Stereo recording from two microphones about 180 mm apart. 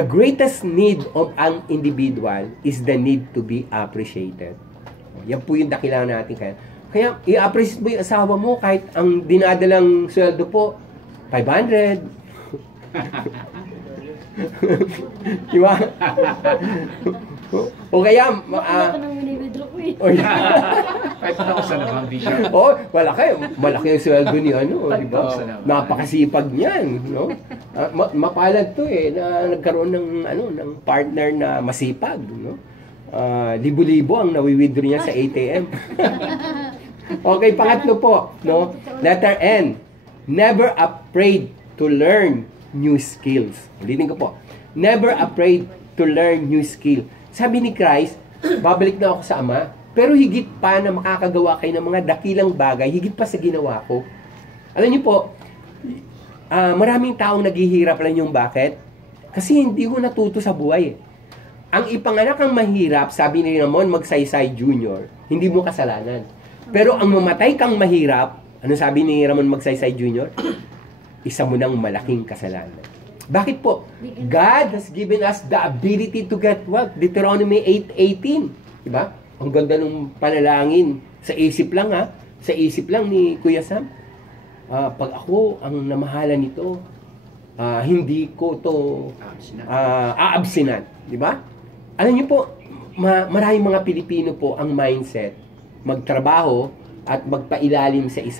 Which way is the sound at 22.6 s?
50° left (ahead or behind).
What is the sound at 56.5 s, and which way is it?
Speech, 50° left (ahead or behind).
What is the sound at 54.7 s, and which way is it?
Speech, 50° left (ahead or behind).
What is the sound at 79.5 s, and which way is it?
Speech, 60° left (ahead or behind).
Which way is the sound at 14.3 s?
55° left (ahead or behind).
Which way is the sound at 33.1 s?
50° left (ahead or behind).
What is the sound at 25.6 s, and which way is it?
Speech, 50° left (ahead or behind).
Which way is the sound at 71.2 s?
50° left (ahead or behind).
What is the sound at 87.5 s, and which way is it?
Speech, 55° left (ahead or behind).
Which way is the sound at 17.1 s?
55° left (ahead or behind).